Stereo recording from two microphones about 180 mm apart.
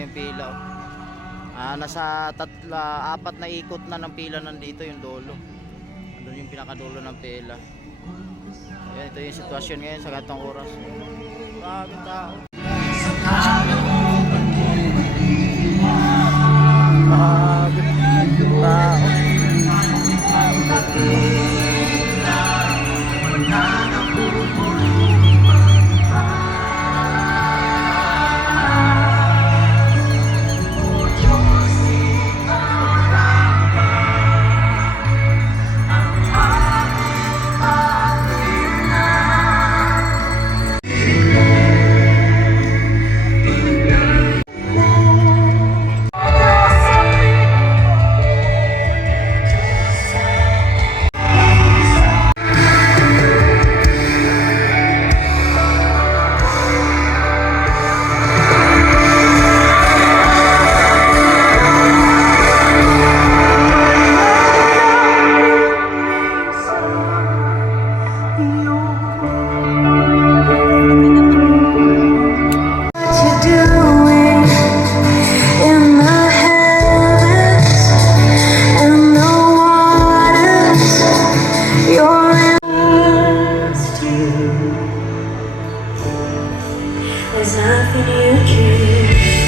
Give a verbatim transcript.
Yung pila, ah, nasa tatla, apat na ikot na ng pila nandito yung dulo. Andun yung pinakadulo ng pila. Ayan, ito yung sitwasyon ngayon sa gatong oras. Grabe tao. Grabe tao. There's nothing you can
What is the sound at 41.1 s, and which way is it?
Music, 65° left (ahead or behind).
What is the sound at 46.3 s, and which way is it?
Music, 15° left (ahead or behind).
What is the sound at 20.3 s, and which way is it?
Music, 25° right (ahead or behind).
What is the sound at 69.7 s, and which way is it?
Music, 20° right (ahead or behind).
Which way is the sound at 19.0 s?
75° right (ahead or behind).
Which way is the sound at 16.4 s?
35° right (ahead or behind).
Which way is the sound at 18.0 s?
70° right (ahead or behind).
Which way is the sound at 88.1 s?
35° right (ahead or behind).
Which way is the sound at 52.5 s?
65° left (ahead or behind).